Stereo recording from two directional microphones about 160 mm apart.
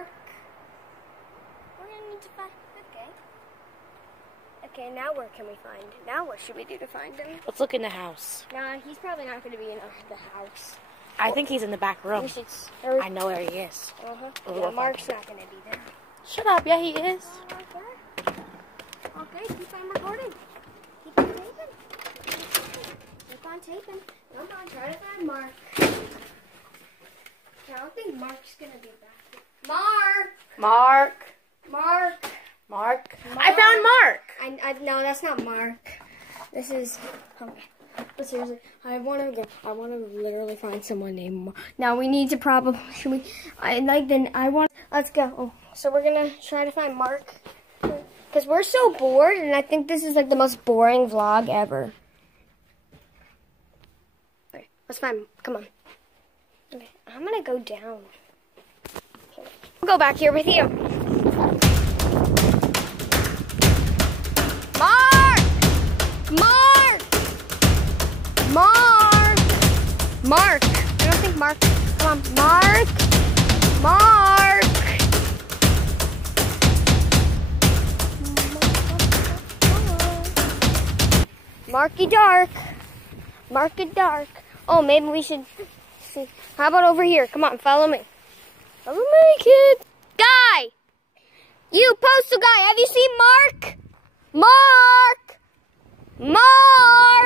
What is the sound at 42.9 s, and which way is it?
Speech, 5° right (ahead or behind).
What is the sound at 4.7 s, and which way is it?
A woman's voice, 5° left (ahead or behind).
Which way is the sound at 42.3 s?
20° left (ahead or behind).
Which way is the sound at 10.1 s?
40° left (ahead or behind).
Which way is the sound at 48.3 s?
10° right (ahead or behind).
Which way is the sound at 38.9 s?
65° left (ahead or behind).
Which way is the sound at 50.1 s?
35° left (ahead or behind).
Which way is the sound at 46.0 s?
50° right (ahead or behind).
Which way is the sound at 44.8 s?
10° left (ahead or behind).